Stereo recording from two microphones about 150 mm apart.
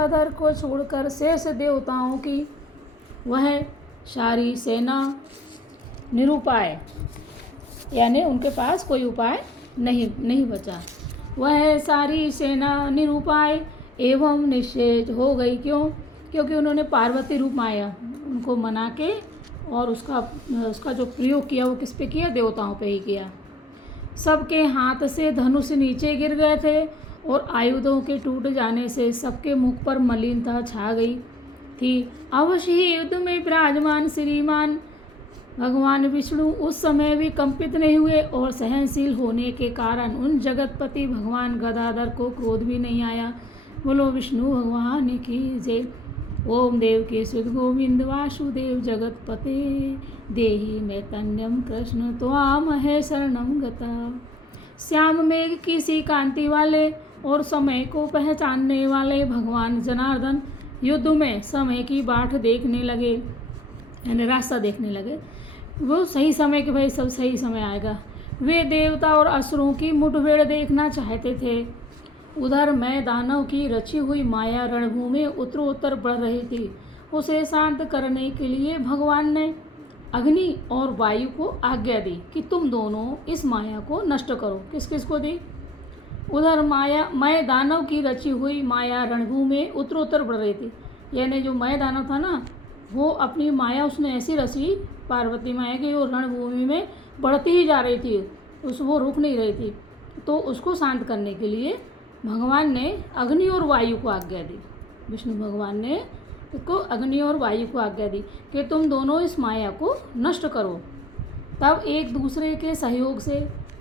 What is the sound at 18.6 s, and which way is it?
Music, 35° left (ahead or behind).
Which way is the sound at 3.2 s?
30° left (ahead or behind).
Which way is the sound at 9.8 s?
25° left (ahead or behind).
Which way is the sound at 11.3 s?
35° left (ahead or behind).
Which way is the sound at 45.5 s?
40° left (ahead or behind).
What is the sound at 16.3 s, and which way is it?
A woman's voice, 25° left (ahead or behind).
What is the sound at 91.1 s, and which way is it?
A woman's voice, 35° left (ahead or behind).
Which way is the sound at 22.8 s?
35° left (ahead or behind).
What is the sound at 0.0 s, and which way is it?
A woman's voice, 25° left (ahead or behind).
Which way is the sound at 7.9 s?
35° left (ahead or behind).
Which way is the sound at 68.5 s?
40° left (ahead or behind).